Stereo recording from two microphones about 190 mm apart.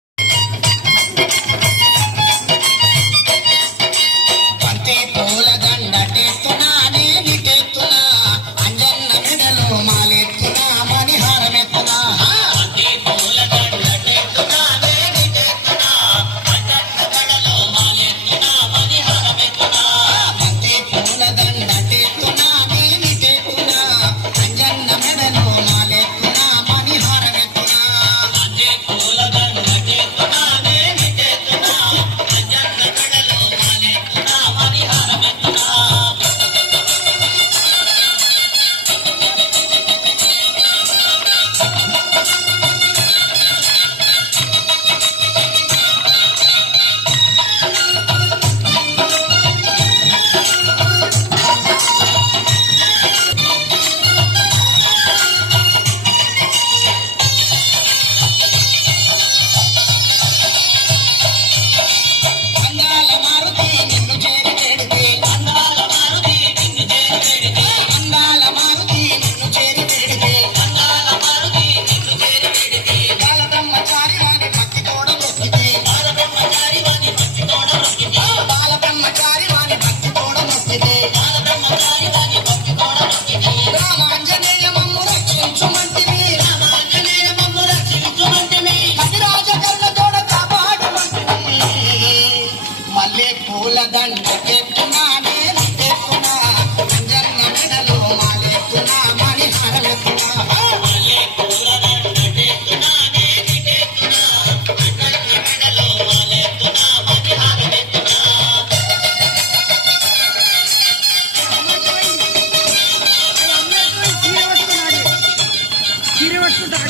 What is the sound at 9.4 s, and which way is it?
Music, 45° right (ahead or behind).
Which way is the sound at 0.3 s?
45° right (ahead or behind).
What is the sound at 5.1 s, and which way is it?
Music, 25° right (ahead or behind).